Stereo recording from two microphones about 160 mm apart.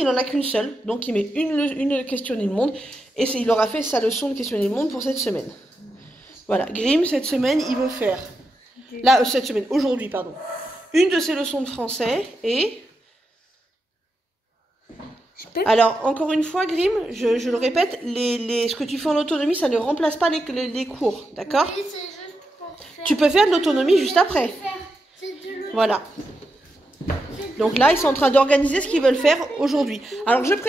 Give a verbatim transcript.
Il n'en a qu'une seule, donc il met une, une questionnaire du monde, et il aura fait sa leçon de questionnaire du monde pour cette semaine. Voilà, Grim, cette semaine, il veut faire, là, euh, cette semaine, aujourd'hui, pardon, une de ses leçons de français, et... Alors, encore une fois, Grim, je, je le répète, les, les, ce que tu fais en autonomie, ça ne remplace pas les, les, les cours, d'accord? Oui, c'est juste pour faire... Tu peux faire de l'autonomie juste après. Voilà. Donc là, ils sont en train d'organiser ce qu'ils veulent faire aujourd'hui. Alors, je précise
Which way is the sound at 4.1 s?
Centre (ahead or behind).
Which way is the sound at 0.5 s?
5° left (ahead or behind).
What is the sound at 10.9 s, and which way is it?
A woman's voice, centre (ahead or behind).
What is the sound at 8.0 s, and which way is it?
Speech, 10° right (ahead or behind).